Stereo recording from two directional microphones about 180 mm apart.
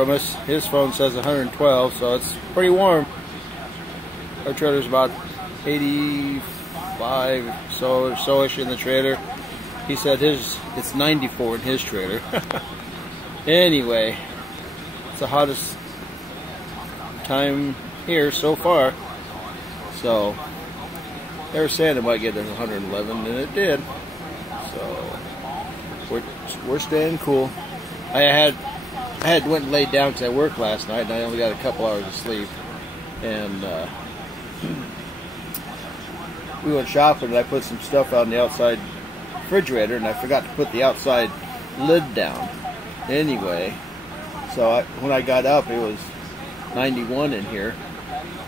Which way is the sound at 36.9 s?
15° left (ahead or behind).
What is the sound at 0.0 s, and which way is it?
Speech, 10° left (ahead or behind).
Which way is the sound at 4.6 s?
10° left (ahead or behind).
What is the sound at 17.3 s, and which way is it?
Speech, 5° left (ahead or behind).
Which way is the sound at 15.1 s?
5° left (ahead or behind).